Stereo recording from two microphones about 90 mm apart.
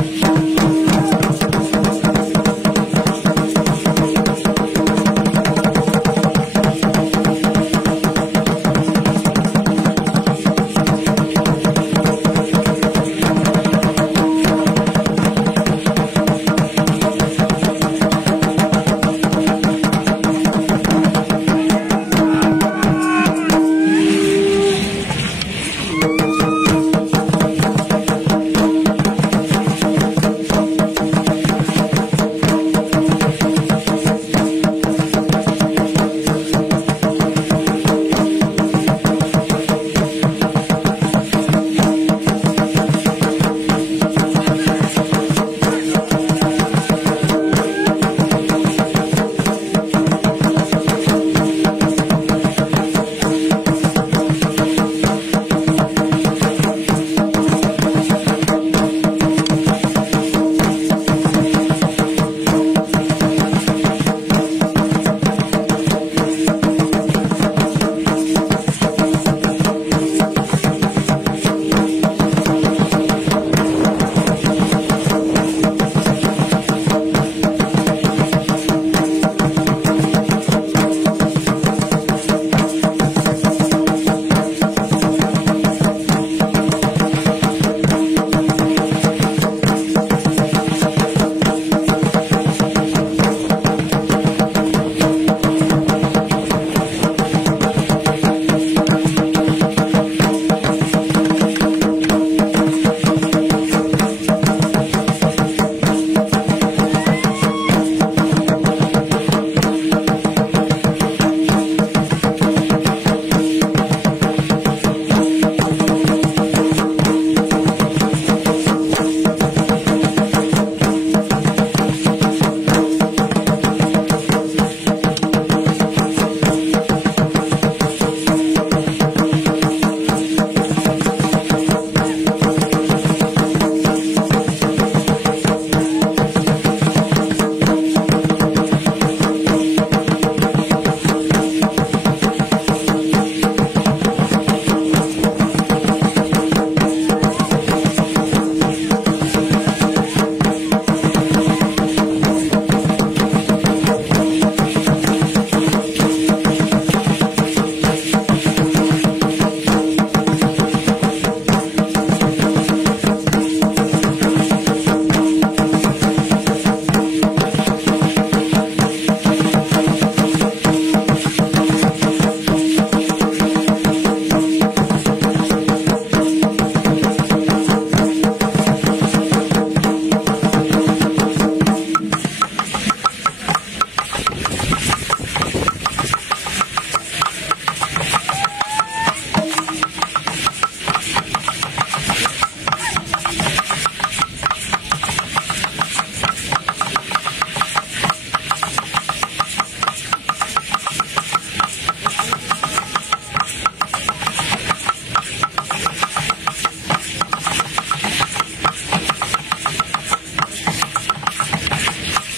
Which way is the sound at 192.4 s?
30° right (ahead or behind).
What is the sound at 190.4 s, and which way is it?
Engine, 30° right (ahead or behind).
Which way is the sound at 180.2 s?
35° right (ahead or behind).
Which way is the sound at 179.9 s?
20° right (ahead or behind).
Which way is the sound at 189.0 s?
30° right (ahead or behind).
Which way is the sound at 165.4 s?
35° right (ahead or behind).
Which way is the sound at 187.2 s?
30° right (ahead or behind).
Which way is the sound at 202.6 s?
30° right (ahead or behind).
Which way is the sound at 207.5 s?
20° right (ahead or behind).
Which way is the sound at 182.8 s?
35° right (ahead or behind).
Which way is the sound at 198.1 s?
30° right (ahead or behind).